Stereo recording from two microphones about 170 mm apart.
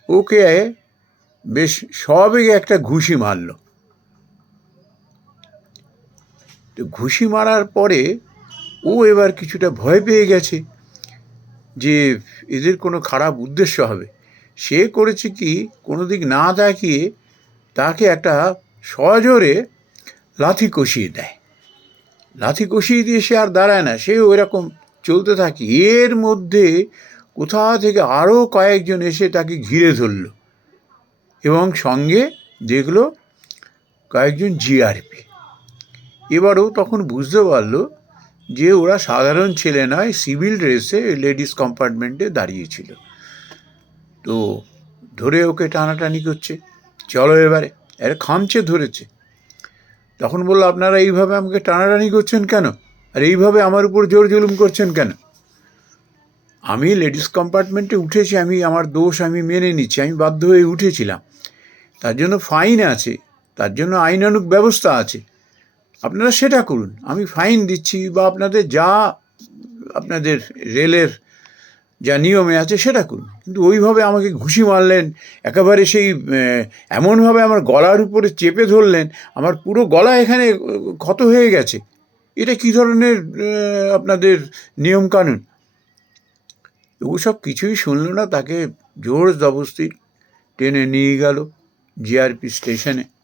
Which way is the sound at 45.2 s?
15° left (ahead or behind).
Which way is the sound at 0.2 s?
15° left (ahead or behind).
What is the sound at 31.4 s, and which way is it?
A man's voice, 15° left (ahead or behind).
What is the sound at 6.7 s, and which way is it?
A man's voice, 15° left (ahead or behind).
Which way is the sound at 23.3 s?
15° left (ahead or behind).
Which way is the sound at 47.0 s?
15° left (ahead or behind).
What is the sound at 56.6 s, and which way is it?
Speech, 10° left (ahead or behind).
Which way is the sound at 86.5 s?
15° left (ahead or behind).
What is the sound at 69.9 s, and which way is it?
Speech, 15° left (ahead or behind).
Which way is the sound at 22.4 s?
15° left (ahead or behind).